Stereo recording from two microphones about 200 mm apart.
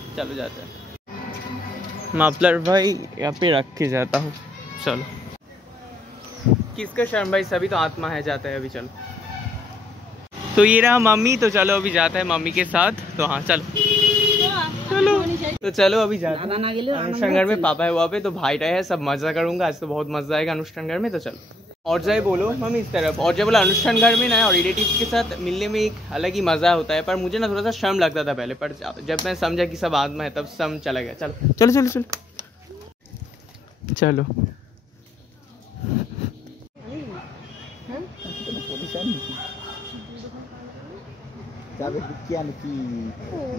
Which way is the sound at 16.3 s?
30° right (ahead or behind).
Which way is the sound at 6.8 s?
5° left (ahead or behind).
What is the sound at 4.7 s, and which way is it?
Speech, 5° right (ahead or behind).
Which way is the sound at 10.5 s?
5° right (ahead or behind).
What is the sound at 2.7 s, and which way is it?
Speech, 20° right (ahead or behind).